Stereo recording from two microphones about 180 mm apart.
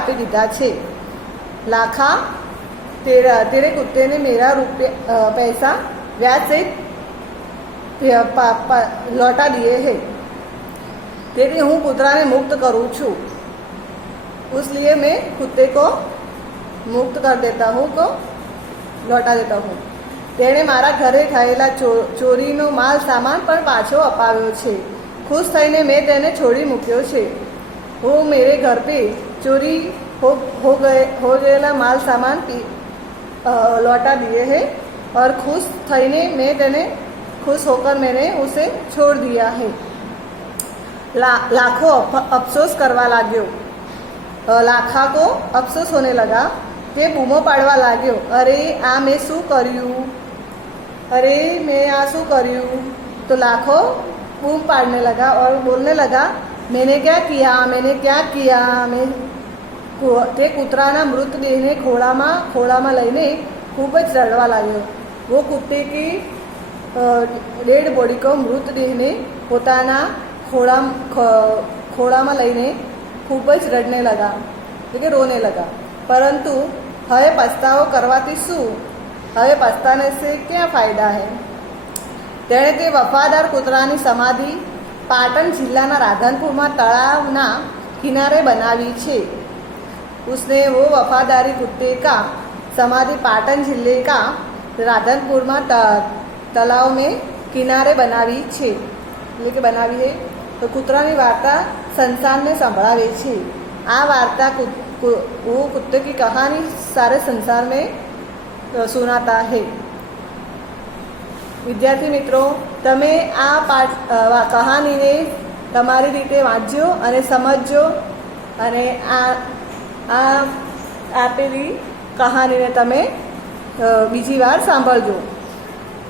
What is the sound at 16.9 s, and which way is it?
A woman's voice, 25° right (ahead or behind).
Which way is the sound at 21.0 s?
25° right (ahead or behind).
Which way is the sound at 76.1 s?
30° right (ahead or behind).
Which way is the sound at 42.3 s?
15° right (ahead or behind).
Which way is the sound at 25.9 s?
25° right (ahead or behind).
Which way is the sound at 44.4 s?
25° right (ahead or behind).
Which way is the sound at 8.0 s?
20° right (ahead or behind).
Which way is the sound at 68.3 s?
25° right (ahead or behind).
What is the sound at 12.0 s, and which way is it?
A woman's voice, 20° right (ahead or behind).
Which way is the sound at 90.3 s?
25° right (ahead or behind).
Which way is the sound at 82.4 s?
25° right (ahead or behind).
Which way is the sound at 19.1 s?
25° right (ahead or behind).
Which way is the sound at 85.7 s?
25° right (ahead or behind).